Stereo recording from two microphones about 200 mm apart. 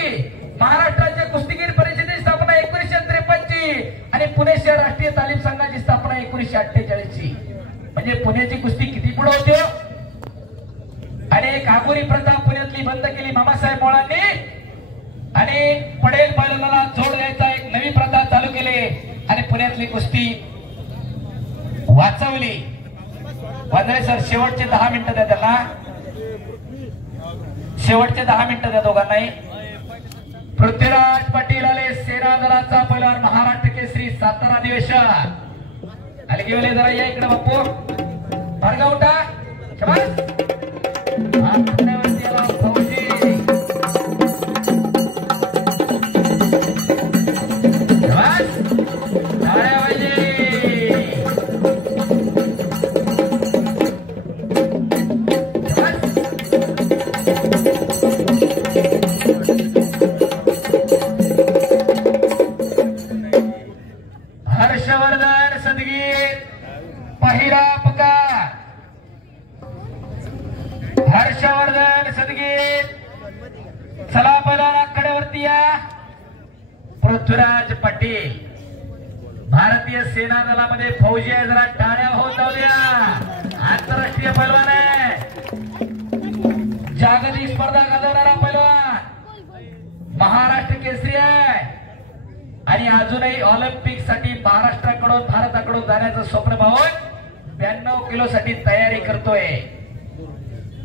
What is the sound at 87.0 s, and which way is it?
Music, 55° right (ahead or behind).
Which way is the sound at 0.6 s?
60° right (ahead or behind).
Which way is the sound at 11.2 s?
55° right (ahead or behind).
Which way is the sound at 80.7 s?
60° right (ahead or behind).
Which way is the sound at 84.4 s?
65° right (ahead or behind).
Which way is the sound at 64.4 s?
50° right (ahead or behind).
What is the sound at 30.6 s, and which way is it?
A man's voice, 60° right (ahead or behind).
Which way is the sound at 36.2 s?
60° right (ahead or behind).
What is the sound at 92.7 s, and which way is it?
Speech, 60° right (ahead or behind).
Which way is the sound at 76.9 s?
45° right (ahead or behind).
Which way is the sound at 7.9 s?
60° right (ahead or behind).